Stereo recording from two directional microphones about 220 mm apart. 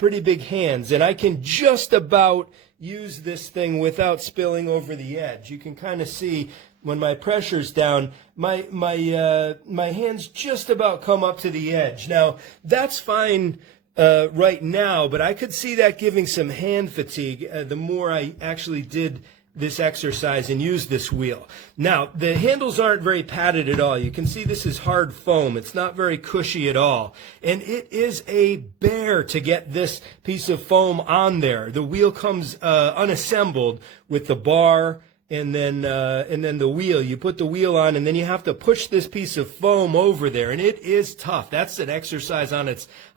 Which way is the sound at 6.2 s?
35° right (ahead or behind).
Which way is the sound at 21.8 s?
40° right (ahead or behind).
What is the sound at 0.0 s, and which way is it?
A man's voice, 25° right (ahead or behind).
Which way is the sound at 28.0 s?
35° right (ahead or behind).